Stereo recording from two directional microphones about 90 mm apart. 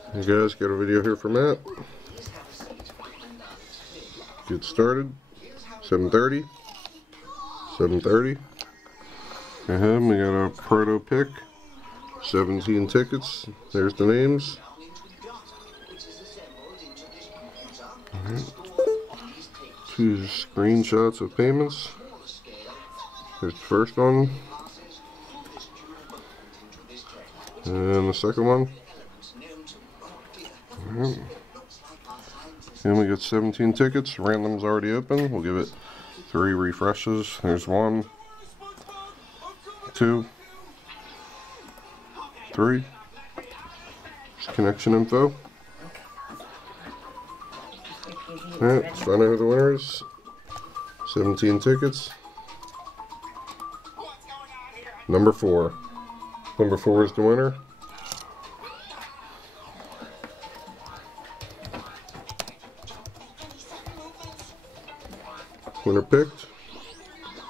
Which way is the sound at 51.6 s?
35° right (ahead or behind).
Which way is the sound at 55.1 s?
10° right (ahead or behind).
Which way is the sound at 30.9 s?
10° right (ahead or behind).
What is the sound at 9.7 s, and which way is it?
Speech, centre (ahead or behind).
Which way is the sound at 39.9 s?
10° right (ahead or behind).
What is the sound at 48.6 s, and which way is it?
Speech, 20° right (ahead or behind).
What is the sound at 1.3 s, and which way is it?
Speech, 10° right (ahead or behind).